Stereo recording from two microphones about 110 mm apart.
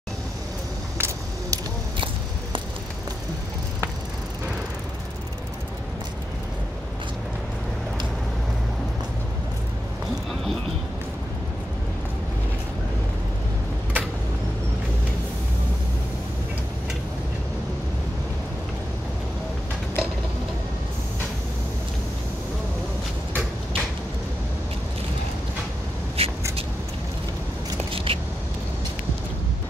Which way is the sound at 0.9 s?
25° right (ahead or behind).